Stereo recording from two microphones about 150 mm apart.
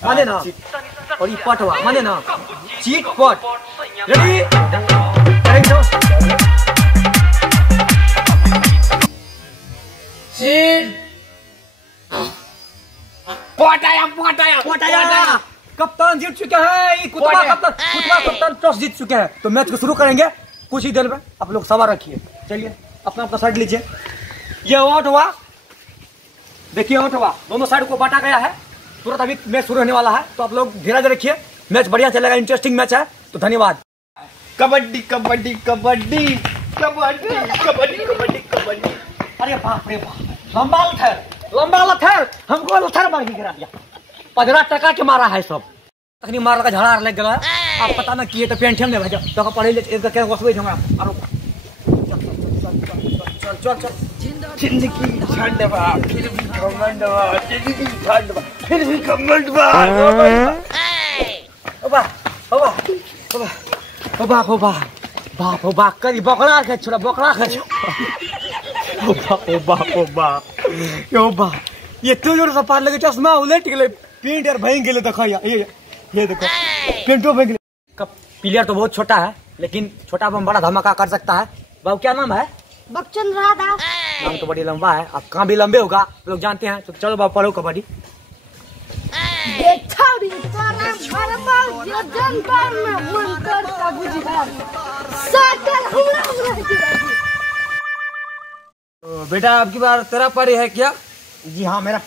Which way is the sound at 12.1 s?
30° right (ahead or behind).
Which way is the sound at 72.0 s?
50° right (ahead or behind).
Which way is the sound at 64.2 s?
10° right (ahead or behind).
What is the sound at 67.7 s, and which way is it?
Chicken, centre (ahead or behind).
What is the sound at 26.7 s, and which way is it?
Speech, 5° right (ahead or behind).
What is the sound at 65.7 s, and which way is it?
Speech, 30° right (ahead or behind).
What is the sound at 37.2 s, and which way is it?
Speech, 10° right (ahead or behind).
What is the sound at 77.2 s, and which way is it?
Speech, 15° right (ahead or behind).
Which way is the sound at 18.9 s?
20° right (ahead or behind).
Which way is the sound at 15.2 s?
15° left (ahead or behind).